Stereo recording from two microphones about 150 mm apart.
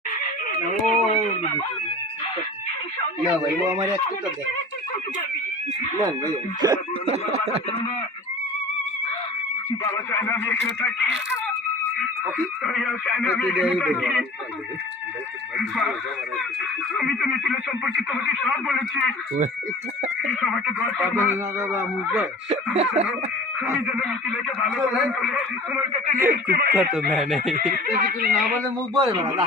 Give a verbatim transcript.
ना भाई वो हमारे आज कर दे ना भाई बाबा चाइना भी एक था कि ओके तो यार चाइना भी एक था कि আমি তো মিথিলা সম্পর্কে তোমাকে সব বলেছি আমাকে দোয়া করো না বাবা মুগো আমি যেন মিথিলাকে ভালো করে তোমার কাছে নিয়ে আসতে পারি তো মানে না বলে মুখ বলে না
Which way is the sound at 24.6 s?
5° right (ahead or behind).